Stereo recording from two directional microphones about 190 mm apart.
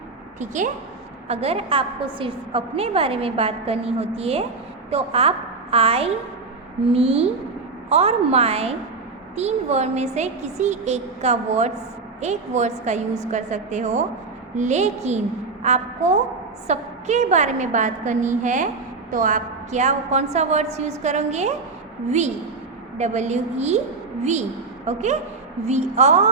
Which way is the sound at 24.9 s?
35° right (ahead or behind).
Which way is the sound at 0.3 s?
40° right (ahead or behind).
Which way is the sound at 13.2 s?
40° right (ahead or behind).